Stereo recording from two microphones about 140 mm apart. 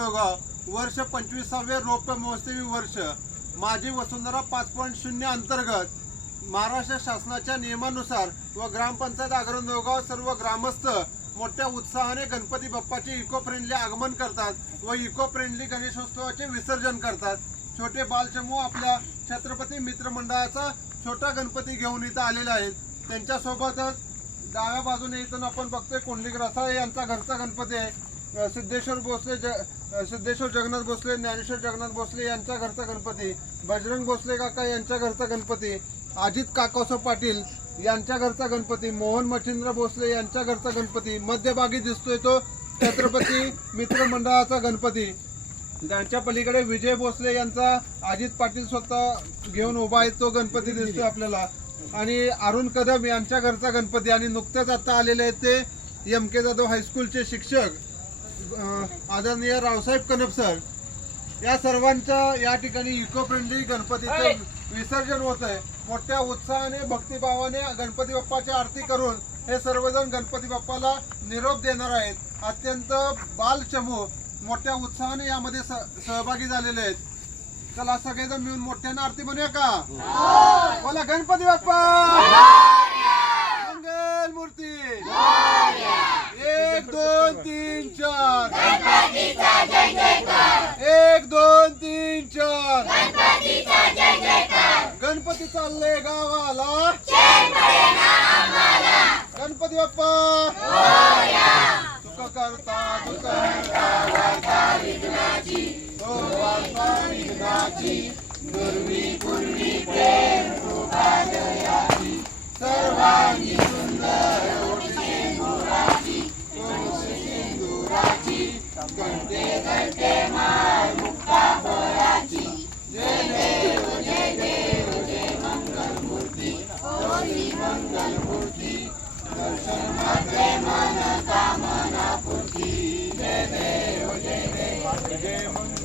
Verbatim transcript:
वर्ष पंचवीसावे रौप्य महोत्सवी वर्ष माझी वसुंधरा पाच पॉईंट शून्य अंतर्गत महाराष्ट्र शासनाच्या नियमानुसार व ग्रामपंचायत आगरंदोगाव सर्व ग्रामस्थ मोठ्या उत्साहाने गणपती बाप्पाचे इको फ्रेंडली आगमन करतात व इको फ्रेंडली गणेशोत्सवाचे विसर्जन करतात। छोटे बालचमूह आपल्या छत्रपती मित्रमंडळाचा छोटा गणपती घेऊन इथं आलेले आहेत। त्यांच्यासोबतच डाव्या बाजूने इथून आपण बघतोय कोंडलिक रसाळे यांचा घरचा गणपती आहे। सिद्धेश्वर भोसले ज सिद्धेश्वर जगन्नाथ भोसले, ज्ञानेश्वर जगन्नाथ भोसले यांचा घरचा गणपती, बजरंग भोसले काका यांच्या घरचा गणपती, अजित काकासाहेब पाटील यांच्या घरचा गणपती, मोहन मच्छिंद्र भोसले यांच्या घरचा गणपती, मध्यभागी दिसतोय तो छत्रपती मित्रमंडळाचा गणपती। त्यांच्या पलीकडे विजय भोसले यांचा अजित पाटील स्वतः घेऊन उभा आहे तो गणपती दिसतोय आपल्याला, आणि अरुण कदम यांच्या घरचा गणपती, आणि नुकतेच आता आलेले आहेत ते एम के जाधव हायस्कूलचे शिक्षक आदरणीय रावसाहेब कनप सर। या सर्वांच्या या ठिकाणी इको फ्रेंडली गणपतीचं विसर्जन होत आहे। मोठ्या उत्साहाने भक्तिभावाने गणपती बाप्पाची आरती करून हे सर्वजण गणपती बाप्पाला निरोप देणार आहेत। अत्यंत बालचमूह मोठ्या उत्साहाने यामध्ये सहभागी झालेले आहेत। चला सगळेजण मिळून मोठ्याने आरती म्हणूया का? बोला गणपती बाप्पा मंगल मूर्ती। एक दोन तीन चार एक दोन तीन चार गणपती चालले गावाला, गणपती बाप्पा सुख करता दुःख करता विघ्नाची तो वार्ता विघ्नाची पूर्वी पूर्वी प्रेम कृपादयाची सर्वांगी सुंदर सिंदुराची सिंदुराची घंटे घंटे मार मुक्ता फळाची जय देव जय देव जय मंगल मूर्ती होती मंगल मूर्ती दर्शन मात्रे मन कामना पूर्ती जय देव जय देव जय मंगल।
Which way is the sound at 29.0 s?
15° left (ahead or behind).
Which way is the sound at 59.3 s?
90° left.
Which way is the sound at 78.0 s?
25° left (ahead or behind).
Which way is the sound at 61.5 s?
65° left (ahead or behind).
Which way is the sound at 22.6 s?
25° left (ahead or behind).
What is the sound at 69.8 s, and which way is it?
Cricket, 20° left (ahead or behind).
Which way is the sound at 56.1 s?
90° left.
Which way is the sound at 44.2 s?
40° left (ahead or behind).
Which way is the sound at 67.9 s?
20° left (ahead or behind).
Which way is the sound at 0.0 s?
20° left (ahead or behind).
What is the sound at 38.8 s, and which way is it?
Cricket, 30° left (ahead or behind).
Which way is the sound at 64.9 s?
10° left (ahead or behind).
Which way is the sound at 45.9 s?
40° left (ahead or behind).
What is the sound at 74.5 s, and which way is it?
Speech, 20° left (ahead or behind).